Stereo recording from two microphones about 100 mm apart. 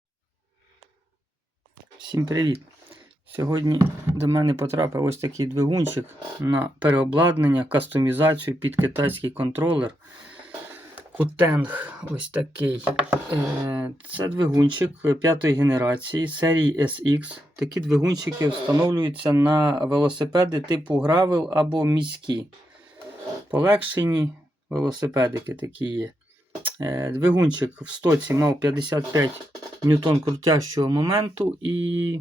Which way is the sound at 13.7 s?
20° right (ahead or behind).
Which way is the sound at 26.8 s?
30° right (ahead or behind).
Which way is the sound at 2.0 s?
35° right (ahead or behind).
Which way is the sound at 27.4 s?
40° right (ahead or behind).